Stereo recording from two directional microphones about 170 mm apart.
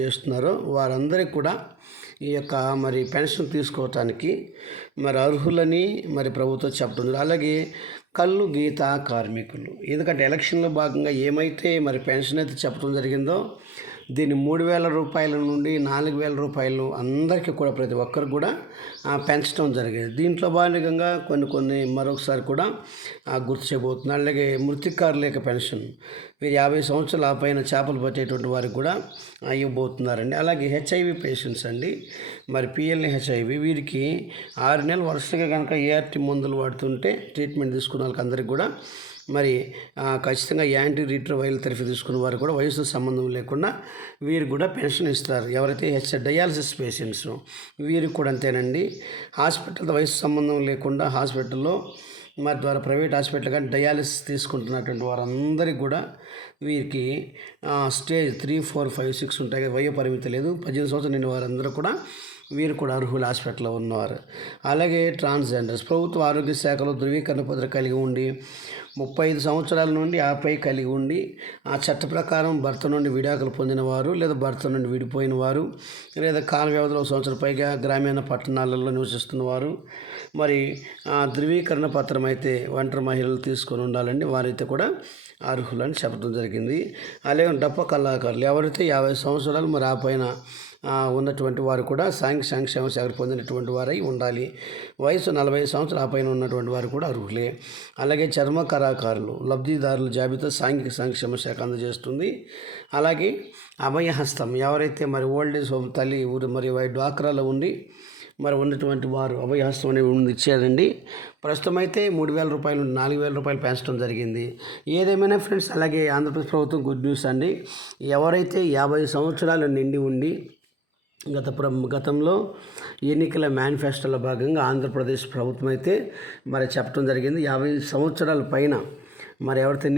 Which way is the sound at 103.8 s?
10° right (ahead or behind).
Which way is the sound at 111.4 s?
15° right (ahead or behind).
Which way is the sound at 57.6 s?
30° right (ahead or behind).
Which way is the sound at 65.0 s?
30° right (ahead or behind).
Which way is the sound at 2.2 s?
25° right (ahead or behind).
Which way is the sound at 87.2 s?
45° right (ahead or behind).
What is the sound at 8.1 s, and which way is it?
A man's voice, 20° right (ahead or behind).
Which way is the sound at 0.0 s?
40° right (ahead or behind).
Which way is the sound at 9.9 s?
35° right (ahead or behind).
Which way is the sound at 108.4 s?
40° right (ahead or behind).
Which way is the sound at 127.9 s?
15° right (ahead or behind).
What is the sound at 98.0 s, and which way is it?
Speech, 30° right (ahead or behind).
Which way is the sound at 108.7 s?
65° right (ahead or behind).